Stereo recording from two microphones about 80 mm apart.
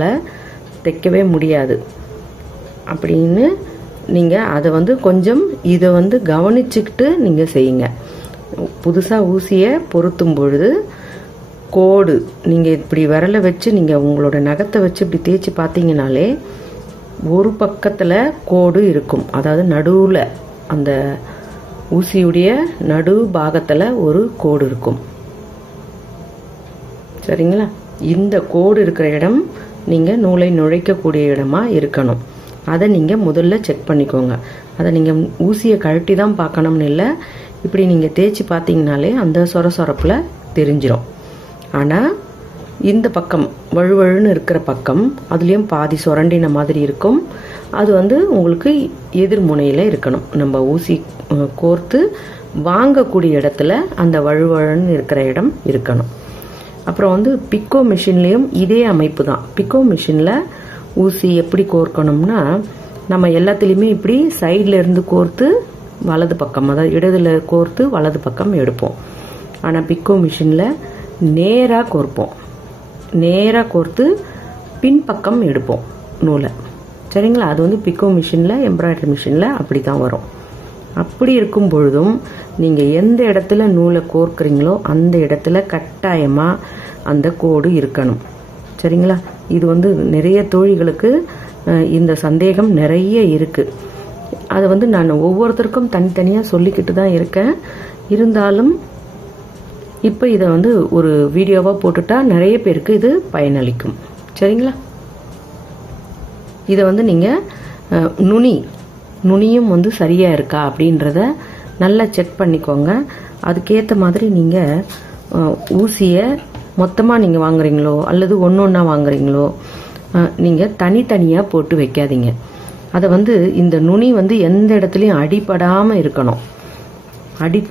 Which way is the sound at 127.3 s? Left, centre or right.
Right.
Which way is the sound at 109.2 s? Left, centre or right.
Centre.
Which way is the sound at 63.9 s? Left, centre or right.
Right.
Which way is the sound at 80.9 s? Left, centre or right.
Right.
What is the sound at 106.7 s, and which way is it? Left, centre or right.
A woman's voice, centre.